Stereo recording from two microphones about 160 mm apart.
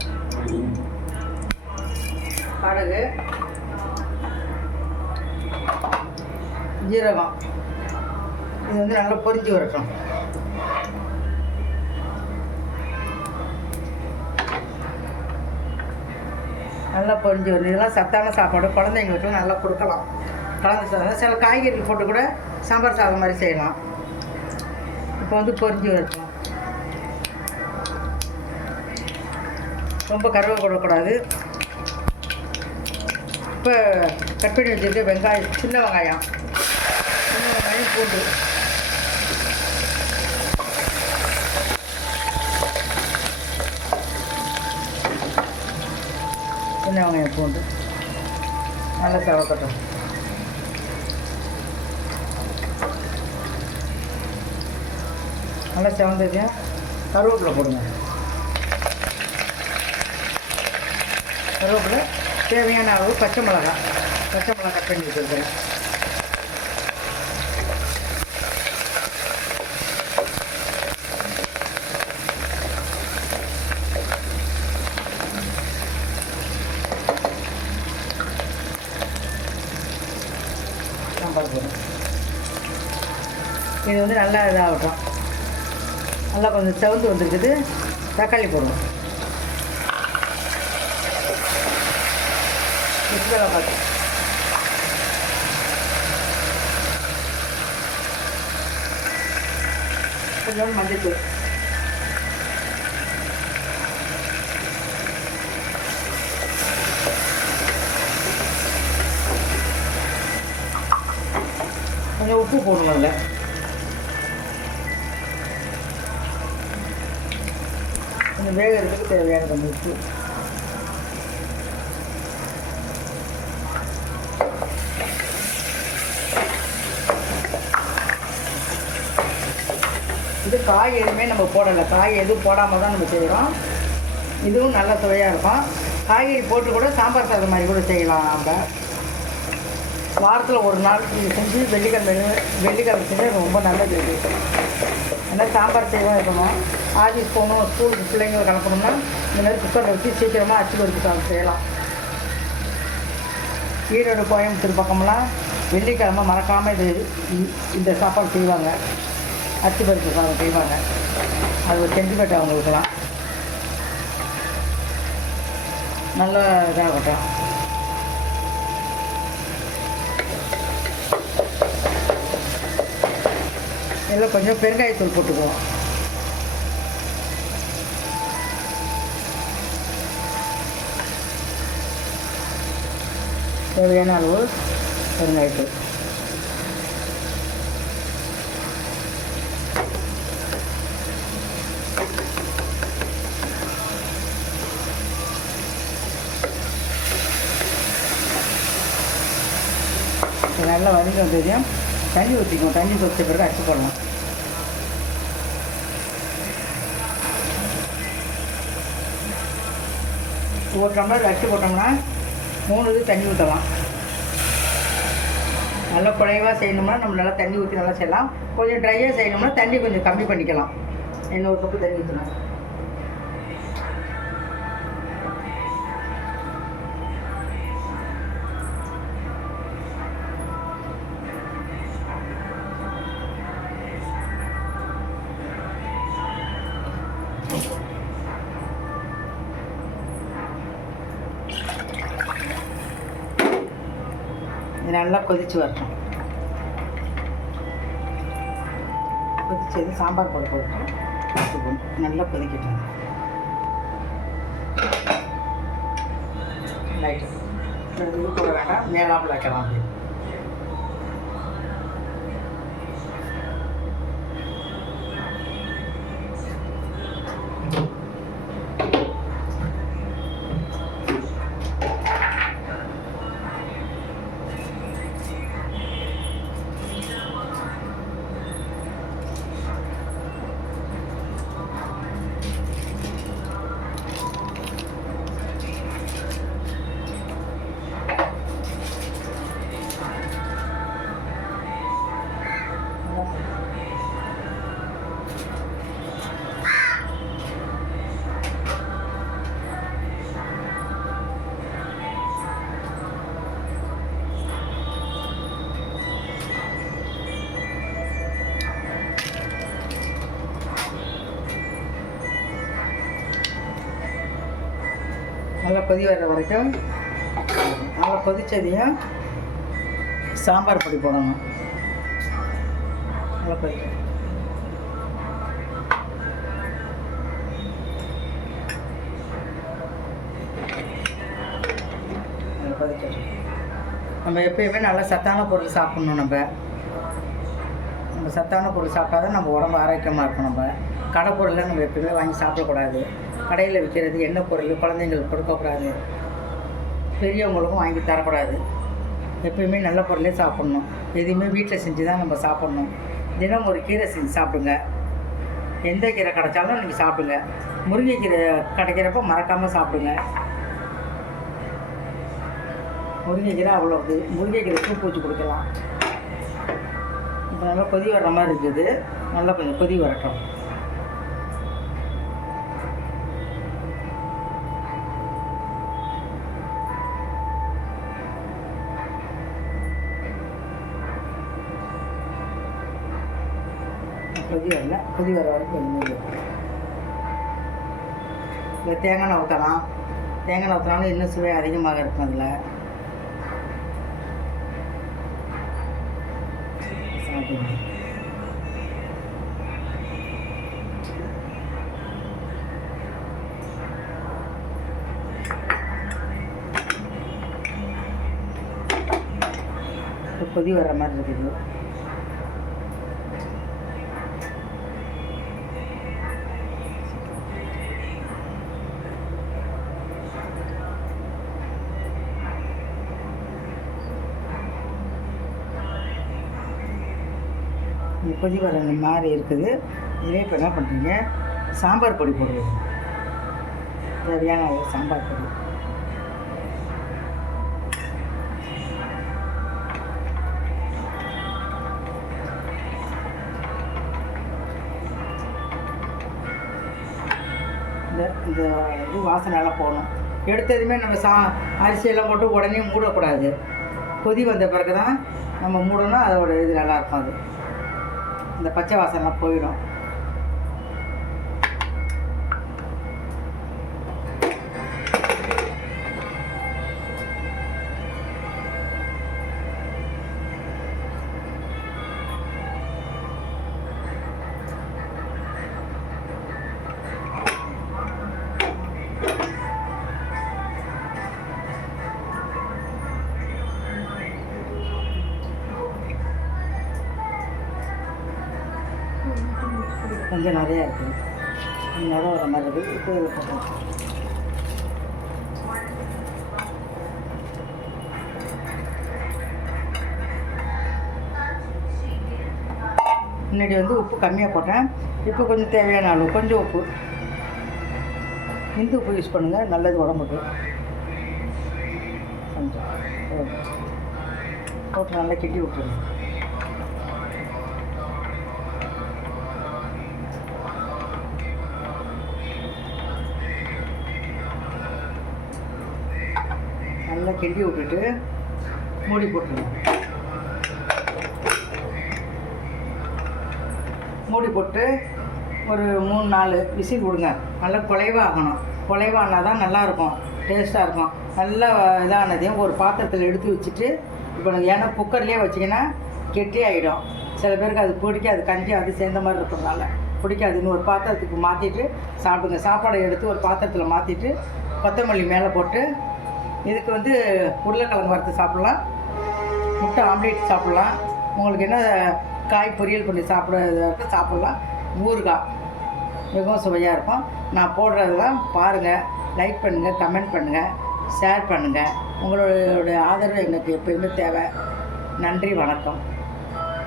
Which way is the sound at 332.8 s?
45° left (ahead or behind).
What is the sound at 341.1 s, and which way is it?
Speech, 90° left.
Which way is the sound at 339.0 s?
90° left.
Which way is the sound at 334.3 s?
90° left.